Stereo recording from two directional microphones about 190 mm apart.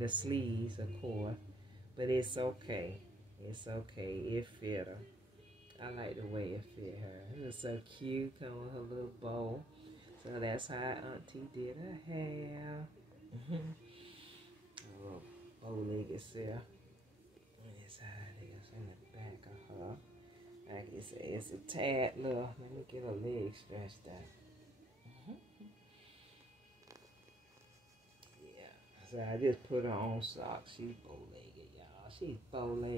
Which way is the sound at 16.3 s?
25° right (ahead or behind).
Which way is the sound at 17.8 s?
25° right (ahead or behind).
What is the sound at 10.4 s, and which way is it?
Speech, 25° right (ahead or behind).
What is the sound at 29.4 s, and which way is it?
Speech, 25° right (ahead or behind).